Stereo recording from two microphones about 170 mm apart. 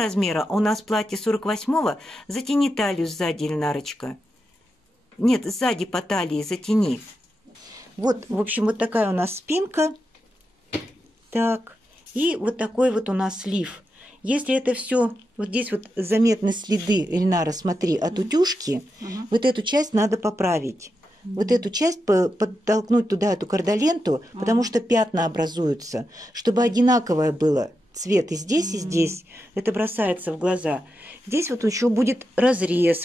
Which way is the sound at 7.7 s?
20° right (ahead or behind).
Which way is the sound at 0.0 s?
5° left (ahead or behind).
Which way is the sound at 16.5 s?
25° right (ahead or behind).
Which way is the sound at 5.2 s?
Centre (ahead or behind).